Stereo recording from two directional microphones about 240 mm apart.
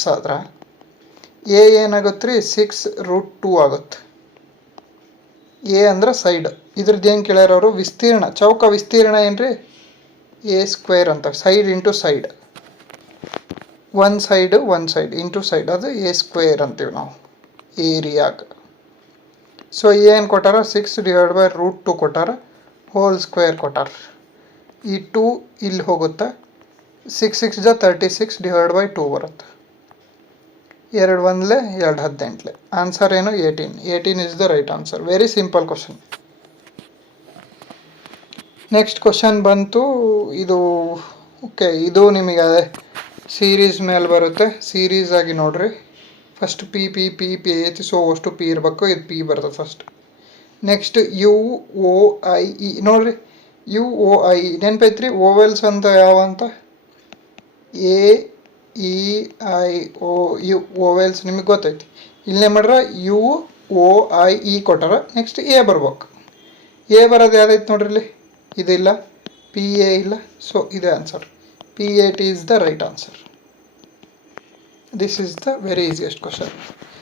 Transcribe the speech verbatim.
ಆದ್ರೆ ಎ ಏನಾಗುತ್ತೆ ರೀ ಸಿಕ್ಸ್ ರೂಟ್ ಟೂ ಆಗುತ್ತೆ. ಎ ಅಂದ್ರೆ ಸೈಡ್, ಇದ್ರದ್ದು ಏನು ಕೇಳ್ಯಾರ ಅವರು ವಿಸ್ತೀರ್ಣ, ಚೌಕ ವಿಸ್ತೀರ್ಣ ಏನು ರೀ ಎ ಸ್ಕ್ವೇರ್ ಅಂತ, side into side, one side one side into side, ಅದು ಎ ಸ್ಕ್ವೇರ್ ಅಂತೀವಿ ನಾವು ಏರಿಯಾಗ. ಸೊ ಏನು ಕೊಟ್ಟಾರ six divide by root two ಕೊಟ್ಟಾರ, ಹೋಲ್ ಸ್ಕ್ವೇರ್ ಕೊಟ್ಟಾರ. ಈ ಟೂ ಇಲ್ಲಿ ಹೋಗುತ್ತೆ, ಸಿಕ್ಸ್ ಸಿಕ್ಸ್ ಜ thirty six divide by two ಬರುತ್ತೆ, ಎರಡು ಒಂದಲೇ ಎರಡು ಹದಿನೆಂಟಲೆ. ಆನ್ಸರ್ ಏನು eighteen. Eighteen is the right answer. Very simple question. Next question ಬಂತು, ಇದು ಓಕೆ, ಇದು ನಿಮಗೆ ಸೀರೀಸ್ ಮೇಲೆ ಬರುತ್ತೆ. ಸೀರೀಸ್ ಆಗಿ ನೋಡ್ರಿ, first P P P P ಐತಿ, ಸೊ ಅಷ್ಟು ಪಿ ಇರಬೇಕು, ಇದು ಪಿ ಬರ್ತದೆ first. Next you O I E ನೋಡ್ರಿ, you O I E ನೆನಪೈತ್ರಿ. Vowels ಅಂತ ಯಾವ ಅಂತ A E I O you vowels ನಿಮಗೆ ಗೊತ್ತೈತಿ. ಇಲ್ಲೇ ಮಾಡ್ರೆ ಯು ಓ ಐ ಇ ಕೊಟ್ಟಾರ, ನೆಕ್ಸ್ಟ್ ಎ ಬರ್ಬೇಕು. ಎ ಬರೋದು ಯಾವ್ದೈತೆ ನೋಡ್ರಿ, ಇಲ್ಲಿ ಇದಿಲ್ಲ, ಪಿ ಎ ಇಲ್ಲ, ಸೊ ಇದೇ answer. P A T is the right answer. This is the very easiest question.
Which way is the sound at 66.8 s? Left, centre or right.
Left.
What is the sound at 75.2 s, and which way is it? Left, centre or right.
Speech, left.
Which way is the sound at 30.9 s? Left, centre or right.
Centre.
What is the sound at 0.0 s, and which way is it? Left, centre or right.
Speech, centre.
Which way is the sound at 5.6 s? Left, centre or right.
Centre.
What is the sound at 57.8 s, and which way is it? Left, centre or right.
Speech, left.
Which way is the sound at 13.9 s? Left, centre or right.
Centre.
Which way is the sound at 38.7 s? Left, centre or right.
Centre.